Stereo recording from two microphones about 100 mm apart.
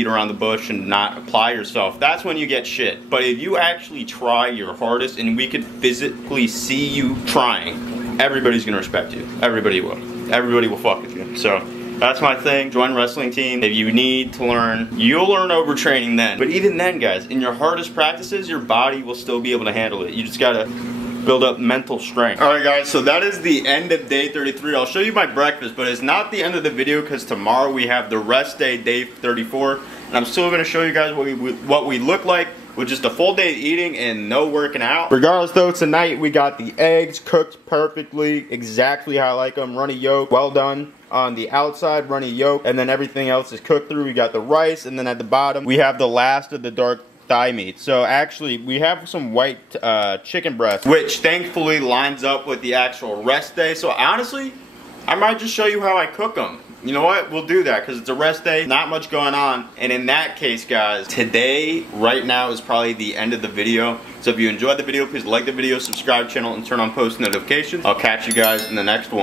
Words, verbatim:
around the bush and not apply yourself, that's when you get shit. But if you actually try your hardest and we could physically see you trying, everybody's gonna respect you. Everybody will. Everybody will fuck with you. So that's my thing. Join wrestling team. If you need to learn, you'll learn overtraining then. But even then, guys, in your hardest practices, your body will still be able to handle it. You just gotta build up mental strength. Alright guys, so that is the end of day thirty-three. I'll show you my breakfast, but it's not the end of the video because tomorrow we have the rest day, day thirty-four. And I'm still going to show you guys what we, what we look like with just a full day of eating and no working out. Regardless though, tonight we got the eggs cooked perfectly, exactly how I like them. Runny yolk, well done on the outside, runny yolk, and then everything else is cooked through. We got the rice, and then at the bottom we have the last of the dark thigh meat. So actually we have some white uh, chicken breast, which thankfully lines up with the actual rest day. So honestly, I might just show you how I cook them. You know what? We'll do that because it's a rest day, not much going on. And in that case, guys, today, right now, is probably the end of the video. So if you enjoyed the video, please like the video, subscribe to the channel, and turn on post notifications. I'll catch you guys in the next one.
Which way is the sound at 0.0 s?
Centre (ahead or behind).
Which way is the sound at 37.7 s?
40° left (ahead or behind).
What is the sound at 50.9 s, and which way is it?
Speech, centre (ahead or behind).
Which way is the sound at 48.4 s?
15° left (ahead or behind).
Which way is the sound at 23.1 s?
5° left (ahead or behind).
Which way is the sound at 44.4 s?
Centre (ahead or behind).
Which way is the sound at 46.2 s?
5° right (ahead or behind).